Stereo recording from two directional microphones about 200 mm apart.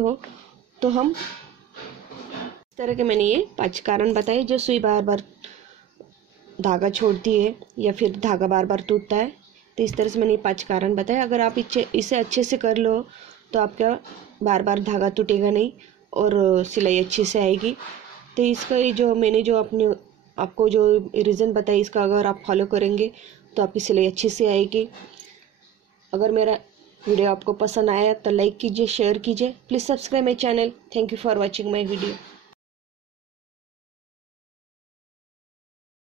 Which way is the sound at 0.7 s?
35° right (ahead or behind).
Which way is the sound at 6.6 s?
40° right (ahead or behind).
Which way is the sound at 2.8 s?
35° right (ahead or behind).